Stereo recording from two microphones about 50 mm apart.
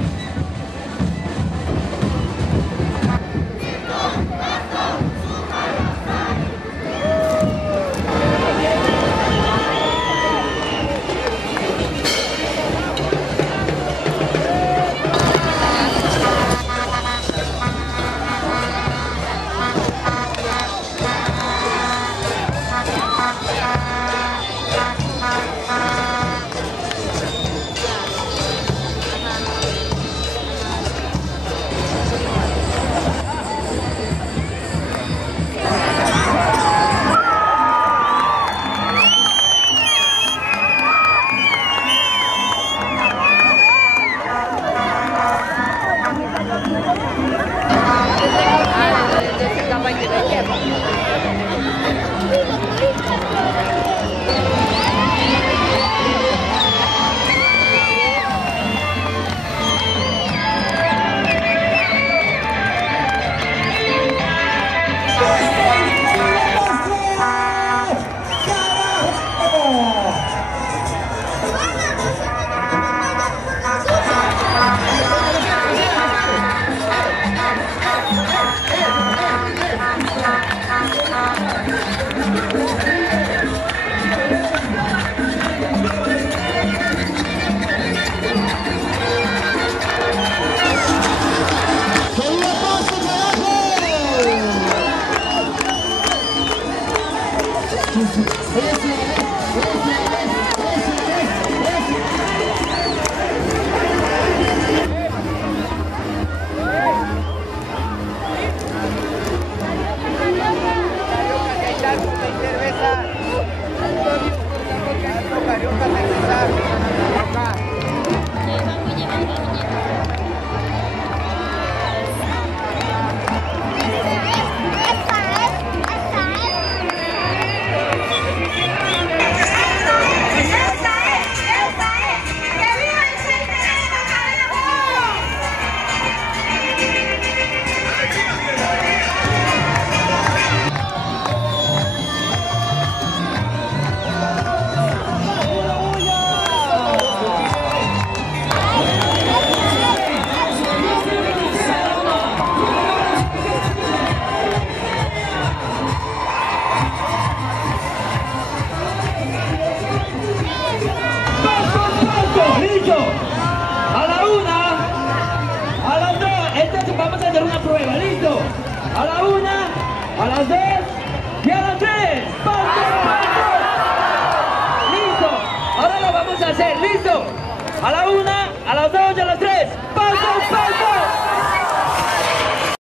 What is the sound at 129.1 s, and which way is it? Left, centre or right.
Music, centre.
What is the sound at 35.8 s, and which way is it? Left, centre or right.
Crowd, centre.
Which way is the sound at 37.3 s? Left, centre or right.
Centre.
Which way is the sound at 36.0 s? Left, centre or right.
Centre.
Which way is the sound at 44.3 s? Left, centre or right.
Centre.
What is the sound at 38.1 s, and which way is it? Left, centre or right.
Crowd, centre.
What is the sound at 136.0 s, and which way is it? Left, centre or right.
Music, centre.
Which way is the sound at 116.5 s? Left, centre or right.
Centre.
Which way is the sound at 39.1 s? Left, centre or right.
Centre.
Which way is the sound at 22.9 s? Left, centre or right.
Centre.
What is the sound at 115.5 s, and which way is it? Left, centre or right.
Chatter, left.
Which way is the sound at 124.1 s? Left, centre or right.
Centre.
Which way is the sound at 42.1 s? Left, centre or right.
Centre.